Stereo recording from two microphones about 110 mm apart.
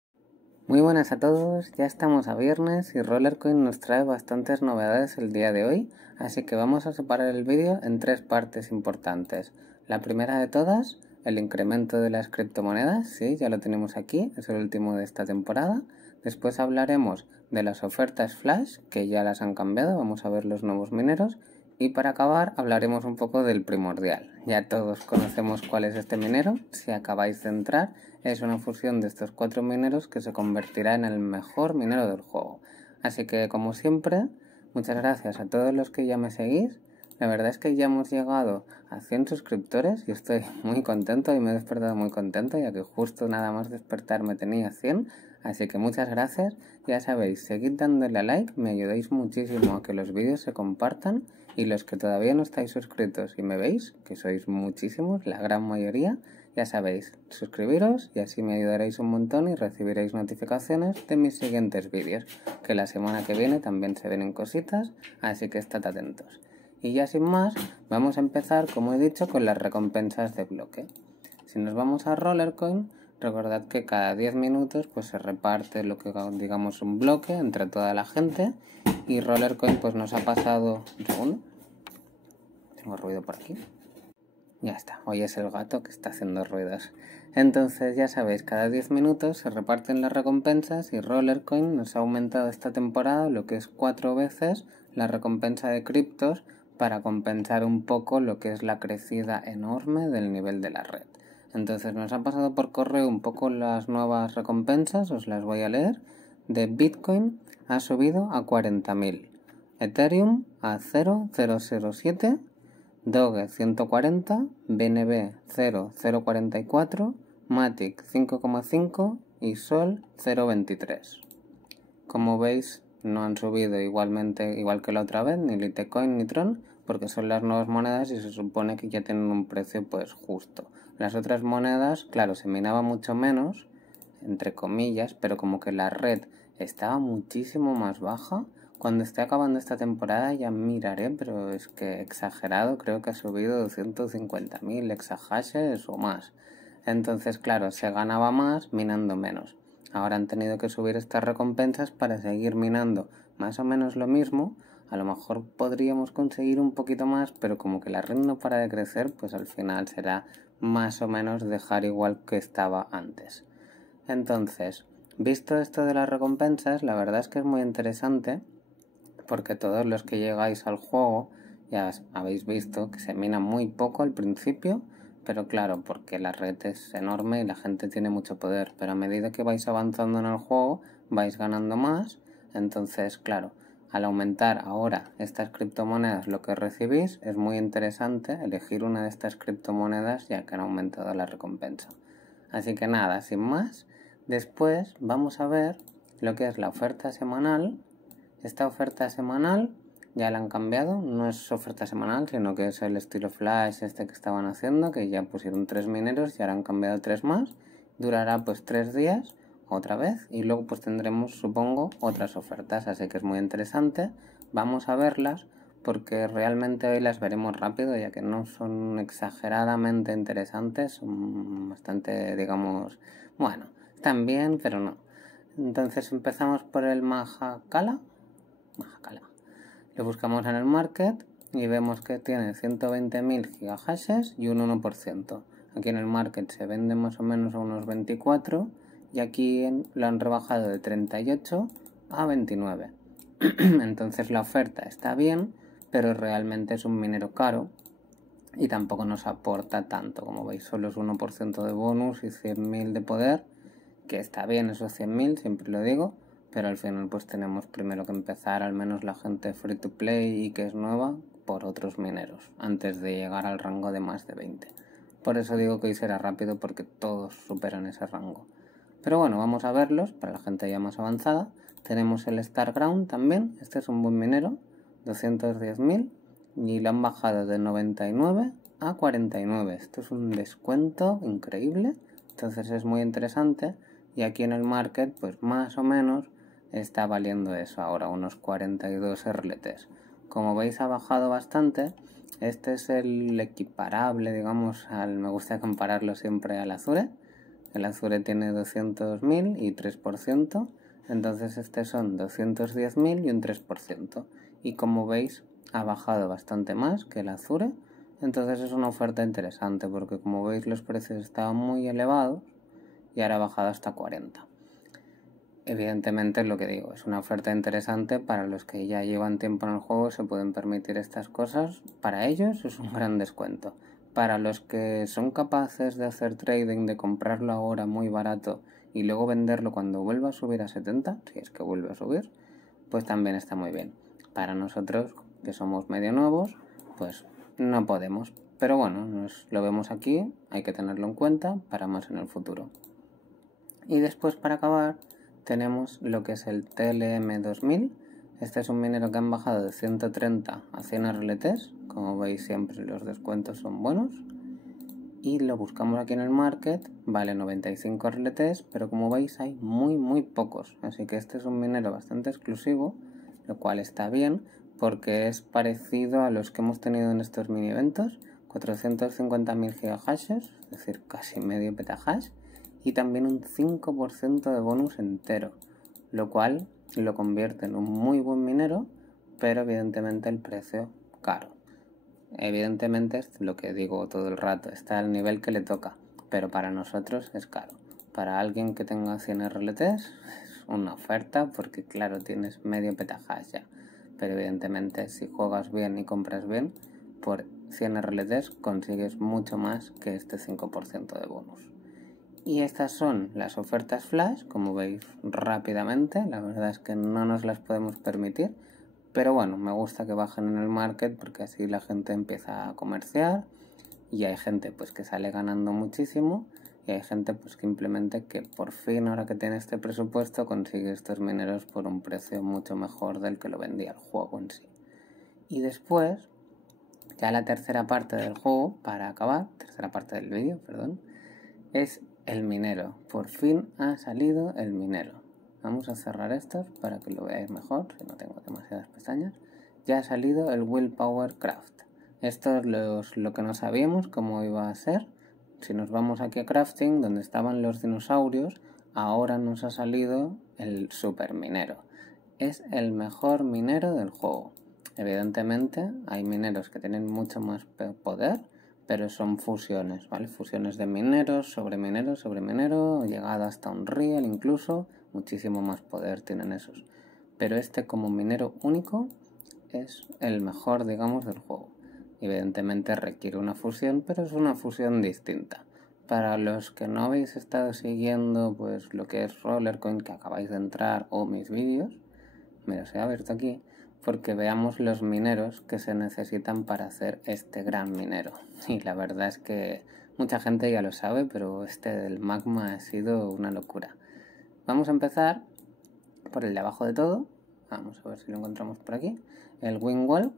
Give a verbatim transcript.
Muy buenas a todos, ya estamos a viernes y Rollercoin nos trae bastantes novedades el día de hoy, así que vamos a separar el vídeo en tres partes importantes. La primera de todas, el incremento de las criptomonedas, sí, ya lo tenemos aquí, es el último de esta temporada. Después hablaremos de las ofertas flash, que ya las han cambiado, vamos a ver los nuevos mineros. Y para acabar hablaremos un poco del primordial. Ya todos conocemos cuál es este minero, si acabáis de entrar, es una fusión de estos cuatro mineros que se convertirá en el mejor minero del juego. Así que como siempre, muchas gracias a todos los que ya me seguís. La verdad es que ya hemos llegado a cien suscriptores y estoy muy contento y me he despertado muy contento, ya que justo nada más despertarme tenía cien. Así que muchas gracias, ya sabéis, seguid dándole a like, me ayudáis muchísimo a que los vídeos se compartan. Y los que todavía no estáis suscritos y me veis, que sois muchísimos, la gran mayoría, ya sabéis, suscribiros y así me ayudaréis un montón y recibiréis notificaciones de mis siguientes vídeos, que la semana que viene también se vienen cositas, así que estad atentos. Y ya sin más, vamos a empezar, como he dicho, con las recompensas de bloque. Si nos vamos a Rollercoin, recordad que cada diez minutos pues se reparte lo que digamos un bloque entre toda la gente y Rollercoin pues nos ha pasado... Un segundo. Tengo ruido por aquí. Ya está, hoy es el gato que está haciendo ruidos. Entonces ya sabéis, cada diez minutos se reparten las recompensas y Rollercoin nos ha aumentado esta temporada lo que es cuatro veces la recompensa de criptos para compensar un poco lo que es la crecida enorme del nivel de la red. Entonces nos ha pasado por correo un poco las nuevas recompensas, os las voy a leer. De Bitcoin ha subido a cuarenta mil, Ethereum a cero coma cero cero siete, Doge ciento cuarenta, B N B cero coma cero cuarenta y cuatro, Matic cinco coma cinco y Sol cero coma veintitrés. Como veis no han subido igualmente igual que la otra vez, ni Litecoin ni Tron, porque son las nuevas monedas y se supone que ya tienen un precio pues justo. Las otras monedas, claro, se minaba mucho menos, entre comillas, pero como que la red estaba muchísimo más baja. Cuando esté acabando esta temporada ya miraré, pero es que exagerado, creo que ha subido doscientos cincuenta mil exahashes o más. Entonces, claro, se ganaba más minando menos. Ahora han tenido que subir estas recompensas para seguir minando más o menos lo mismo. A lo mejor podríamos conseguir un poquito más, pero como que la red no para de crecer, pues al final será más o menos dejar igual que estaba antes. Entonces, visto esto de las recompensas, la verdad es que es muy interesante porque todos los que llegáis al juego ya habéis visto que se mina muy poco al principio, pero claro, porque la red es enorme y la gente tiene mucho poder, pero a medida que vais avanzando en el juego vais ganando más. Entonces, claro, al aumentar ahora estas criptomonedas lo que recibís, es muy interesante elegir una de estas criptomonedas ya que han aumentado la recompensa. Así que nada, sin más, después vamos a ver lo que es la oferta semanal. Esta oferta semanal ya la han cambiado, no es oferta semanal, sino que es el estilo flash este que estaban haciendo, que ya pusieron tres mineros y ahora han cambiado tres más. Durará pues tres días. Otra vez y luego pues tendremos, supongo, otras ofertas, así que es muy interesante. Vamos a verlas porque realmente hoy las veremos rápido, ya que no son exageradamente interesantes, son bastante, digamos, bueno, están bien, pero no. Entonces empezamos por el Mahakala, Mahakala. Lo buscamos en el market y vemos que tiene ciento veinte mil gigahashes y un uno por ciento. Aquí en el market se vende más o menos a unos veinticuatro. Y aquí en, lo han rebajado de treinta y ocho a veintinueve. Entonces la oferta está bien, pero realmente es un minero caro y tampoco nos aporta tanto. Como veis, solo es uno por ciento de bonus y cien mil de poder, que está bien esos cien mil, siempre lo digo, pero al final pues tenemos primero que empezar, al menos la gente free to play y que es nueva, por otros mineros, antes de llegar al rango de más de veinte. Por eso digo que hoy será rápido, porque todos superan ese rango. Pero bueno, vamos a verlos para la gente ya más avanzada. Tenemos el Starground también, este es un buen minero, doscientos diez mil, y lo han bajado de noventa y nueve a cuarenta y nueve. Esto es un descuento increíble, entonces es muy interesante. Y aquí en el market, pues más o menos está valiendo eso ahora, unos cuarenta y dos R L Ts. Como veis, ha bajado bastante. Este es el equiparable, digamos, al, me gusta compararlo siempre al Azure. El Azure tiene doscientos mil y tres por ciento, entonces este son doscientos diez mil y un tres por ciento. Y como veis, ha bajado bastante más que el Azure, entonces es una oferta interesante, porque como veis los precios estaban muy elevados y ahora ha bajado hasta cuarenta. Evidentemente es lo que digo, es una oferta interesante para los que ya llevan tiempo en el juego, se pueden permitir estas cosas, para ellos es un gran descuento. Para los que son capaces de hacer trading, de comprarlo ahora muy barato y luego venderlo cuando vuelva a subir a setenta, si es que vuelve a subir, pues también está muy bien. Para nosotros, que somos medio nuevos, pues no podemos. Pero bueno, nos lo vemos aquí, hay que tenerlo en cuenta para más en el futuro. Y después, para acabar, tenemos lo que es el T L M dos mil. Este es un minero que han bajado de ciento treinta a cien R L Ts. Como veis, siempre los descuentos son buenos. Y lo buscamos aquí en el market, vale noventa y cinco R L Ts, pero como veis hay muy muy pocos. Así que este es un minero bastante exclusivo, lo cual está bien, porque es parecido a los que hemos tenido en estos mini eventos. cuatrocientos cincuenta mil gigahashes, es decir, casi medio petahash. Y también un cinco por ciento de bonus entero, lo cual lo convierte en un muy buen minero, pero evidentemente el precio caro. Evidentemente es lo que digo todo el rato, está al nivel que le toca, pero para nosotros es caro. Para alguien que tenga cien R L Ts es una oferta, porque claro, tienes medio petahash ya, pero evidentemente si juegas bien y compras bien, por cien R L Ts consigues mucho más que este cinco por ciento de bonus. Y estas son las ofertas flash, como veis rápidamente, la verdad es que no nos las podemos permitir, pero bueno, me gusta que bajen en el market porque así la gente empieza a comerciar y hay gente pues que sale ganando muchísimo y hay gente pues simplemente que por fin, ahora que tiene este presupuesto, consigue estos mineros por un precio mucho mejor del que lo vendía el juego en sí. Y después, ya la tercera parte del juego, para acabar, tercera parte del vídeo, perdón, es el minero. Por fin ha salido el minero. Vamos a cerrar estos para que lo veáis mejor, si no tengo demasiadas pestañas. Ya ha salido el Willpower Craft. Esto es los, lo que no sabíamos cómo iba a ser. Si nos vamos aquí a Crafting, donde estaban los dinosaurios, ahora nos ha salido el super minero. Es el mejor minero del juego. Evidentemente hay mineros que tienen mucho más poder, pero son fusiones, ¿vale? Fusiones de mineros, sobre mineros, sobre minero, llegada hasta un Unreal incluso, muchísimo más poder tienen esos. Pero este como minero único es el mejor, digamos, del juego. Evidentemente requiere una fusión, pero es una fusión distinta. Para los que no habéis estado siguiendo pues lo que es Rollercoin, que acabáis de entrar, o mis vídeos, me los he abierto aquí, porque veamos los mineros que se necesitan para hacer este gran minero. Y la verdad es que mucha gente ya lo sabe, pero este del magma ha sido una locura. Vamos a empezar por el de abajo de todo. Vamos a ver si lo encontramos por aquí. El Wingwalk,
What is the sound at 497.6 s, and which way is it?
Speech, 30° right (ahead or behind).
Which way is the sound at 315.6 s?
35° right (ahead or behind).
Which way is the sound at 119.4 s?
35° right (ahead or behind).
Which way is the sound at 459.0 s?
30° right (ahead or behind).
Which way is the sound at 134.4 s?
35° right (ahead or behind).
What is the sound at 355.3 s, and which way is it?
Speech, 30° right (ahead or behind).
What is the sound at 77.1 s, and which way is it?
Speech, 30° right (ahead or behind).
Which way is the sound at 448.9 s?
45° right (ahead or behind).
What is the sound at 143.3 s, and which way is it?
Speech, 30° right (ahead or behind).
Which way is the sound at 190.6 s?
30° right (ahead or behind).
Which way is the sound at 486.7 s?
45° right (ahead or behind).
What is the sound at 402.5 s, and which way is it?
Speech, 35° right (ahead or behind).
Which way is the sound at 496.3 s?
45° right (ahead or behind).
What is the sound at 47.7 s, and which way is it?
Speech, 30° right (ahead or behind).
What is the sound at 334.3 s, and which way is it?
Speech, 35° right (ahead or behind).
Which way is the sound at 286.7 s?
35° right (ahead or behind).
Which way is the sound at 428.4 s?
45° right (ahead or behind).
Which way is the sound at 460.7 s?
55° right (ahead or behind).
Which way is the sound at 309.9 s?
35° right (ahead or behind).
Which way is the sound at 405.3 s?
45° right (ahead or behind).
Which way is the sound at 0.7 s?
30° right (ahead or behind).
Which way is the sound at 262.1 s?
35° right (ahead or behind).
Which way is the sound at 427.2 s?
40° right (ahead or behind).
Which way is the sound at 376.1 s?
30° right (ahead or behind).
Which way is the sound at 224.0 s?
30° right (ahead or behind).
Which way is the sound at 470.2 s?
30° right (ahead or behind).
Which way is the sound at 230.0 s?
30° right (ahead or behind).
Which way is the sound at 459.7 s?
45° right (ahead or behind).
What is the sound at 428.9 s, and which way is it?
Speech, 45° right (ahead or behind).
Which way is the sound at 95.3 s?
35° right (ahead or behind).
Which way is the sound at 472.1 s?
40° right (ahead or behind).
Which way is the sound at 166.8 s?
40° right (ahead or behind).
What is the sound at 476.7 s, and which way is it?
Speech, 35° right (ahead or behind).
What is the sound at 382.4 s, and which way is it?
Speech, 40° right (ahead or behind).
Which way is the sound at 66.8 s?
30° right (ahead or behind).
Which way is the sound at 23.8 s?
35° right (ahead or behind).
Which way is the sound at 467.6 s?
30° right (ahead or behind).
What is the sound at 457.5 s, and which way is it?
Speech, 45° right (ahead or behind).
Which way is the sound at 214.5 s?
35° right (ahead or behind).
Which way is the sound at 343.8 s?
35° right (ahead or behind).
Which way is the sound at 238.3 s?
30° right (ahead or behind).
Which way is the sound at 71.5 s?
35° right (ahead or behind).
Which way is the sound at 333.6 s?
25° right (ahead or behind).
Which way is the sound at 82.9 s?
35° right (ahead or behind).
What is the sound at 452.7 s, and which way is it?
Speech, 45° right (ahead or behind).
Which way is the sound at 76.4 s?
45° right (ahead or behind).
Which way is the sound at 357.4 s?
35° right (ahead or behind).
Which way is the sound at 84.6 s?
40° right (ahead or behind).